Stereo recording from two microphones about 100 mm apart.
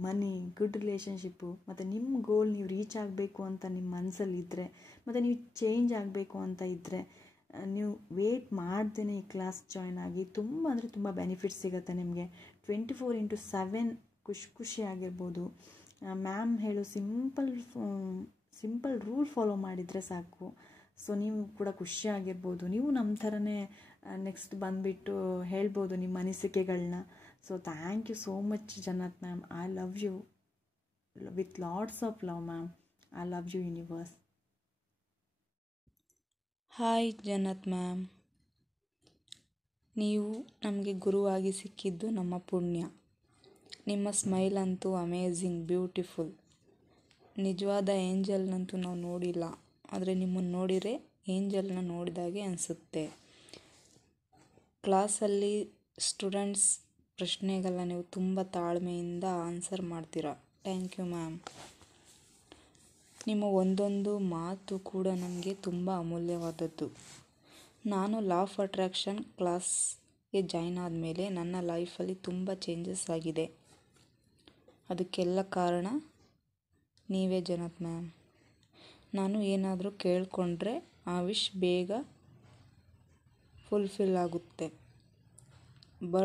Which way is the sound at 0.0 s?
30° left (ahead or behind).